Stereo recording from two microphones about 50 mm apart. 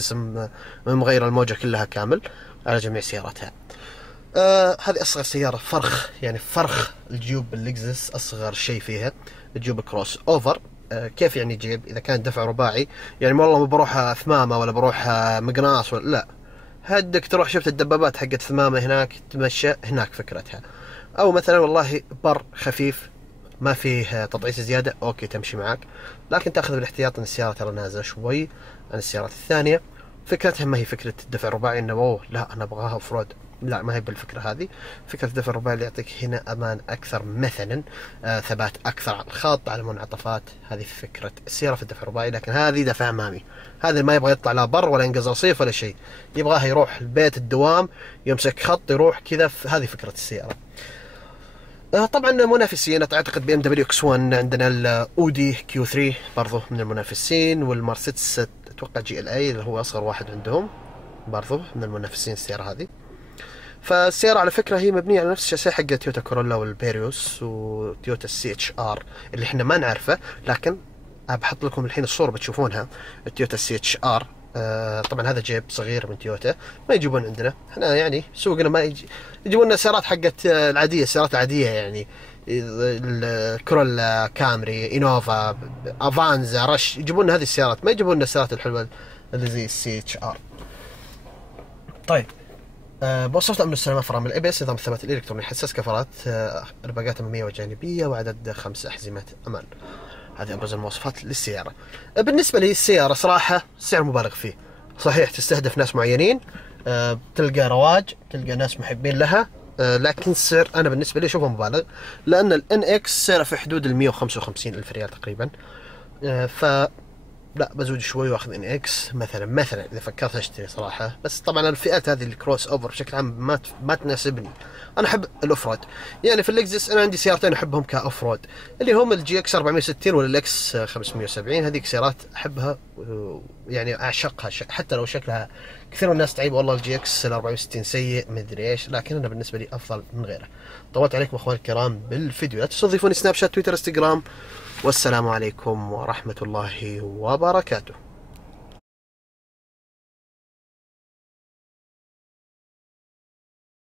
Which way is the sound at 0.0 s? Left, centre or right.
Centre.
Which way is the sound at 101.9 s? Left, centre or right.
Centre.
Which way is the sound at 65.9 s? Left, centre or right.
Centre.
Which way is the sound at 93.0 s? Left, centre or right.
Centre.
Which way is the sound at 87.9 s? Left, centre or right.
Centre.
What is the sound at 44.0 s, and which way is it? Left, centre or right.
Speech, centre.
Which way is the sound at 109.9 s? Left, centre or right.
Centre.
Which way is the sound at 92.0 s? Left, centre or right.
Left.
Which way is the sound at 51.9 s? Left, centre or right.
Centre.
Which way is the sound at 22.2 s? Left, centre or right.
Centre.